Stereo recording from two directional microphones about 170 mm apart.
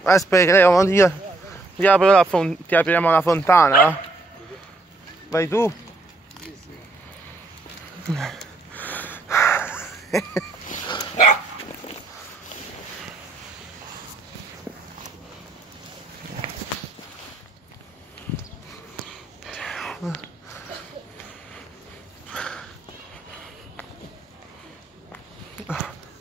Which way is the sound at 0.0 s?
20° left (ahead or behind).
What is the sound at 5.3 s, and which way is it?
Speech, 15° left (ahead or behind).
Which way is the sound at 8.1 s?
5° left (ahead or behind).